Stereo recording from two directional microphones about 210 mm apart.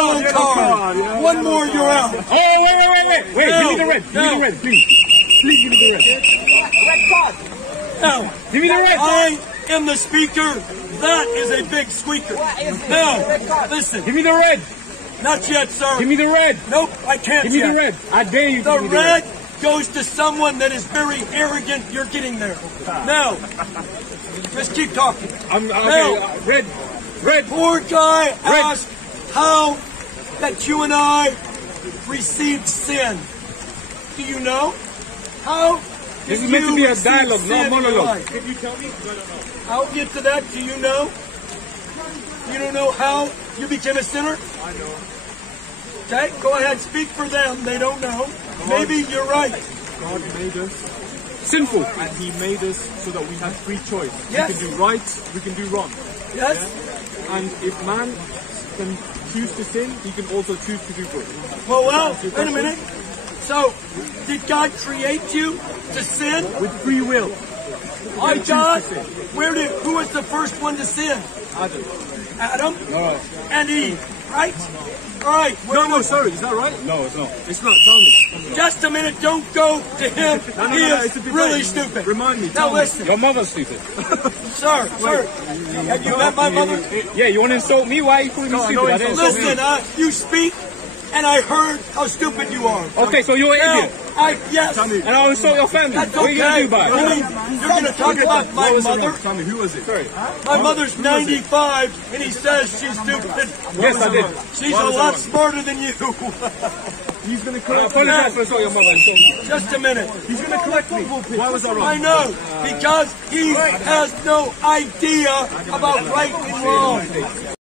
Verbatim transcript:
Card. Card, yeah. One more, you're out. Oh, wait, wait, wait, wait. Wait, no, give me the red. Give no. me the red, please. Please give me the red. Red card. No. Give me the red card. I am the speaker. That is a big squeaker. No, listen. Give me the red. Not yet, sir. Give me the red. Nope, I can't Give me yet. the red. I dare you. The, the red, red goes to someone that is very arrogant. You're getting there. No. Just keep talking. I'm, okay, no. Uh, red. Red. Poor guy red. asked how that you and I received sin. Do you know? How did This is meant to be a dialogue, not a monologue. Can you tell me? I don't know. I'll get to that. Do you know? You don't know how you became a sinner? I know. Okay, go ahead. Speak for them. They don't know. God, Maybe you're right. God made us sinful. And He made us so that we have free choice. Yes. We can do right, we can do wrong. Yes. Yeah? And if man can choose to sin, he can also choose to do good. Well, well, wait a minute. So, did God create you to sin? With free will. I God, where did, who was the first one to sin? Adam. Adam? No. And Eve, right? All right. No, no, sorry. Is that right? No, it's not. It's not. Tell me. Just a minute. Don't go to him. no, no, he no, no, is really right. stupid. Remind me. Now listen. Me. Your mother's stupid. Sir, sir. Have you met my mother? Yeah, you want to insult me? Why are you calling me no, stupid? I didn't listen, uh, you speak, and I heard how stupid you are. Okay, so you're an idiot. I, yes. And I'll insult your family. That's what okay. are you going to do about it? You mean, you're going to talk about my mother? Tell me, who was it? Sorry. My huh? mother's ninety-five, and he says she's stupid. Yes, I did. She's a lot smarter than you. He's going to collect me. Your mother. Just a minute. He's going to collect me. Why was I wrong? I know. Because he has no idea about right and wrong.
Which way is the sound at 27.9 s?
Centre (ahead or behind).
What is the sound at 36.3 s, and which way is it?
A man's voice, 55° right (ahead or behind).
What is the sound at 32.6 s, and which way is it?
Speech, centre (ahead or behind).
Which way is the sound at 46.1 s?
Centre (ahead or behind).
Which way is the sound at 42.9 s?
Centre (ahead or behind).